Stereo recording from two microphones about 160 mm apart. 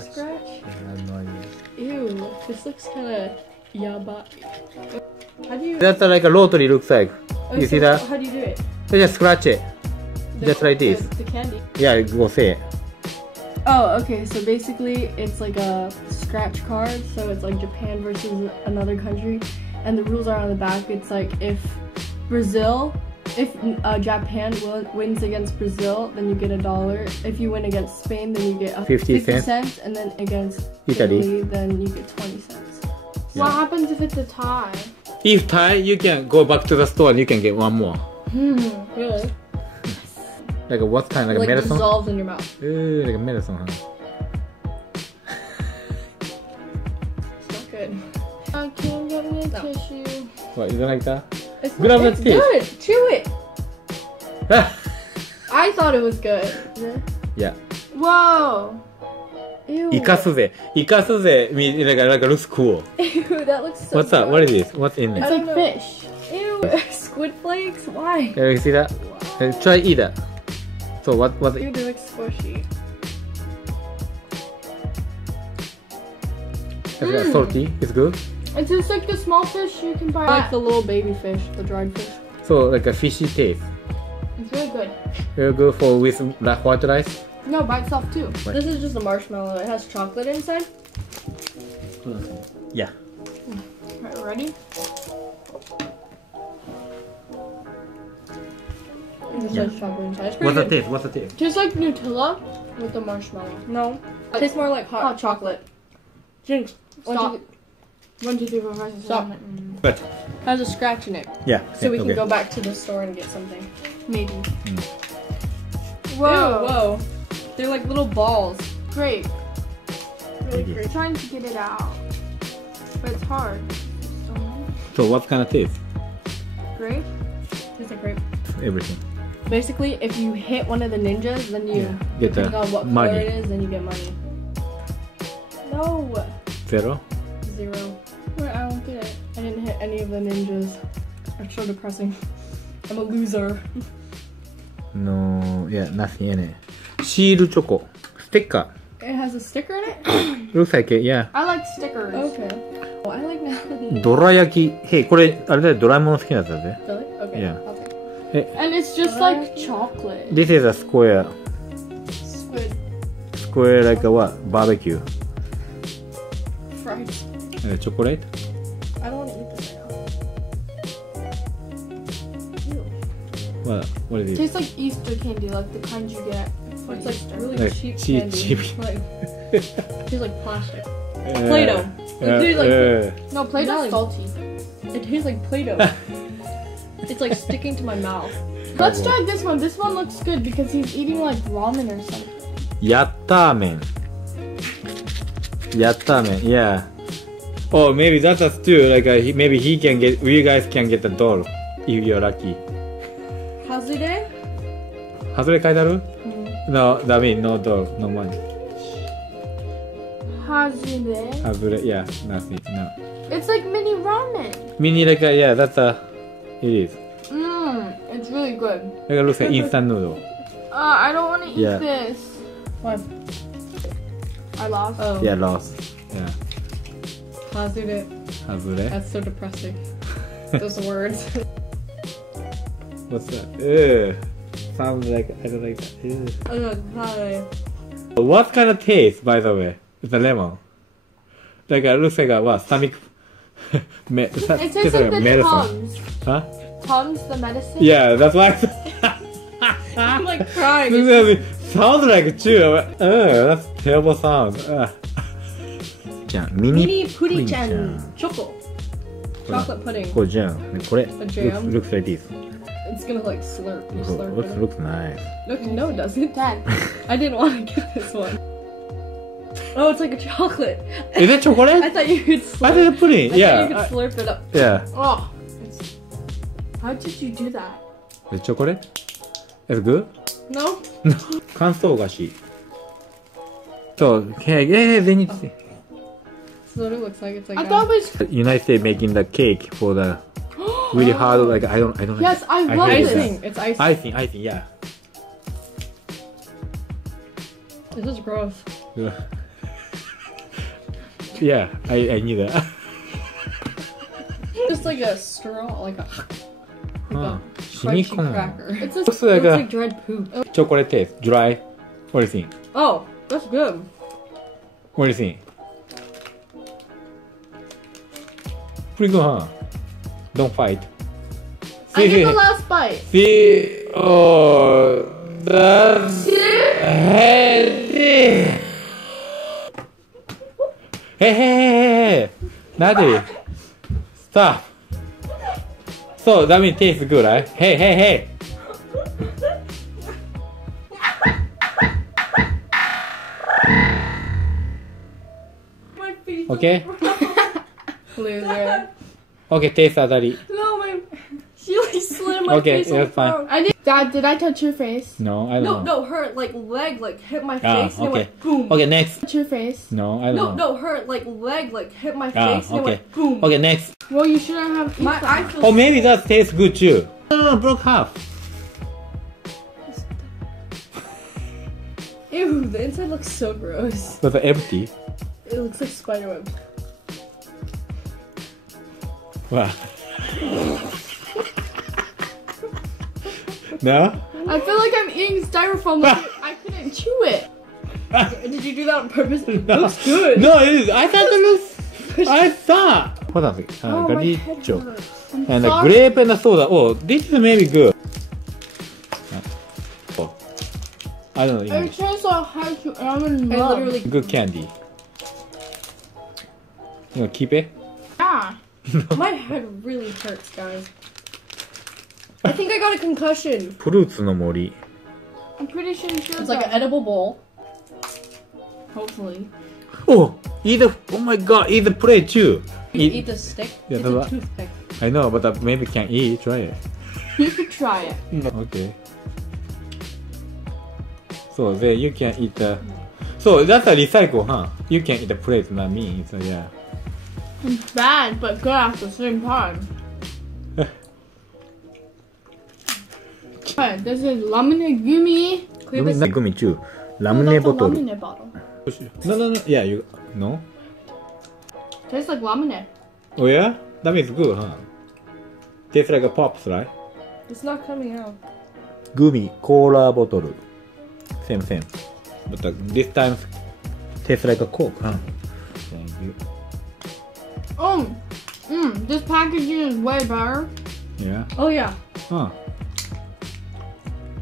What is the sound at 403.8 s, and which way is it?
Speech, centre (ahead or behind).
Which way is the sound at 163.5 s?
20° right (ahead or behind).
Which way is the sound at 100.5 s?
15° right (ahead or behind).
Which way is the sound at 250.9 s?
50° right (ahead or behind).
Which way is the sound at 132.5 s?
Centre (ahead or behind).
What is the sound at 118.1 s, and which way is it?
A woman's voice, 15° left (ahead or behind).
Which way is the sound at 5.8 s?
20° right (ahead or behind).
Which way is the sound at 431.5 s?
45° right (ahead or behind).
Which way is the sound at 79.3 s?
Centre (ahead or behind).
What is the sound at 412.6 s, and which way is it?
Speech, 10° left (ahead or behind).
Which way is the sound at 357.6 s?
35° right (ahead or behind).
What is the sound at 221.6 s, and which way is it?
Speech, 20° right (ahead or behind).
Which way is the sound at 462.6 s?
45° right (ahead or behind).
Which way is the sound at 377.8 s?
Centre (ahead or behind).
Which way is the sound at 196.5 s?
25° right (ahead or behind).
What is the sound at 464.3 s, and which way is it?
Speech, 15° right (ahead or behind).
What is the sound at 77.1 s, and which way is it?
Speech, 25° right (ahead or behind).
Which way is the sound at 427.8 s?
15° right (ahead or behind).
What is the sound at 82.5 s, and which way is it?
Speech, 30° right (ahead or behind).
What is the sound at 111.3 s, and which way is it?
Speech, 15° right (ahead or behind).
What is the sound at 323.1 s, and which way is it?
Speech, 35° right (ahead or behind).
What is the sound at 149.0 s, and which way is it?
A woman's voice, 15° left (ahead or behind).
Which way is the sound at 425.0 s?
35° right (ahead or behind).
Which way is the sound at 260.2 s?
15° right (ahead or behind).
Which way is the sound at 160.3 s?
20° right (ahead or behind).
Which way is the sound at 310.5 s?
35° right (ahead or behind).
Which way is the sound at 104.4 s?
10° left (ahead or behind).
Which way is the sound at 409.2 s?
10° left (ahead or behind).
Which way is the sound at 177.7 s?
40° right (ahead or behind).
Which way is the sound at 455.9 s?
45° right (ahead or behind).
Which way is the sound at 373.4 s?
25° left (ahead or behind).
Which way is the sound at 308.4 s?
10° left (ahead or behind).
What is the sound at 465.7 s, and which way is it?
Music, centre (ahead or behind).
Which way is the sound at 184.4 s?
Centre (ahead or behind).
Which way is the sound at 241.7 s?
40° right (ahead or behind).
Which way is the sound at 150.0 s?
5° right (ahead or behind).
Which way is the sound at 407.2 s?
40° right (ahead or behind).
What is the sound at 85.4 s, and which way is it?
Speech, 30° right (ahead or behind).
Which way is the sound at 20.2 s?
10° left (ahead or behind).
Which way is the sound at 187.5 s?
5° left (ahead or behind).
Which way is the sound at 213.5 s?
10° right (ahead or behind).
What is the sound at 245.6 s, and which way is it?
A woman's voice, centre (ahead or behind).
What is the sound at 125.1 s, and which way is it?
Speech, 40° right (ahead or behind).